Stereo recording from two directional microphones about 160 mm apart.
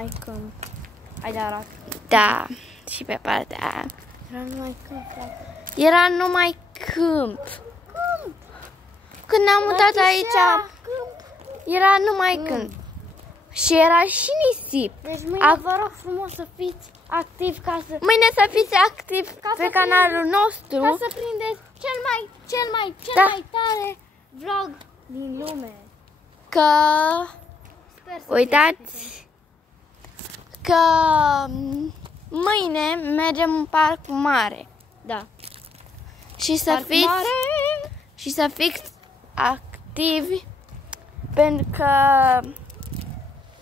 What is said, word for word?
Cum ai de arat. Da, și pe partea aia. Era numai câmp, frate. Era numai câmp. Câmp. Când ne-am mutat aici, câmp. Era numai câmp. câmp. Și era și nisip. Deci mâine A... vă rog frumos să fiți activi ca să... Mâine să fiți activi ca pe canalul prindeți, nostru. Ca să prindeți cel mai, cel mai, cel da. mai tare vlog din lume. Că... Uitați că mâine mergem în parcul mare. Da. Și să Parc fiți mare. și să fiți activi pentru că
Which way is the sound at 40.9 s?
5° right (ahead or behind).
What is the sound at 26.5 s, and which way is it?
A child's voice, 5° left (ahead or behind).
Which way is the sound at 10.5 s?
20° right (ahead or behind).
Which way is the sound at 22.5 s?
20° left (ahead or behind).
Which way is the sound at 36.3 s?
Centre (ahead or behind).